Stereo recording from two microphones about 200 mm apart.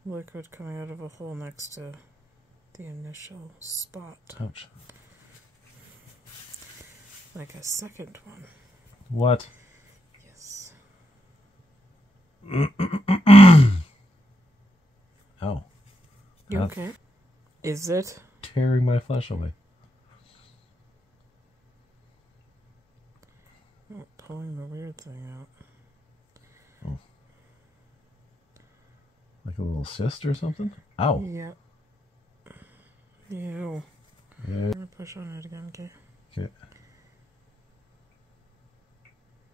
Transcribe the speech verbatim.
liquid coming out of a hole next to the initial spot. Ouch. Like a second one. What? Yes. Oh. You That's okay? Is it? Tearing my flesh away. Oh, pulling the weird thing out. Oh. Like a little cyst or something? Ow. Yep. Ew. Yeah. I'm gonna push on it again, okay? Okay.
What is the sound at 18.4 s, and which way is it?
Groan, 25° left (ahead or behind).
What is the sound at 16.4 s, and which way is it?
Speech, 10° right (ahead or behind).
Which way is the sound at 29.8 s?
30° left (ahead or behind).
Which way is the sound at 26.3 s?
15° right (ahead or behind).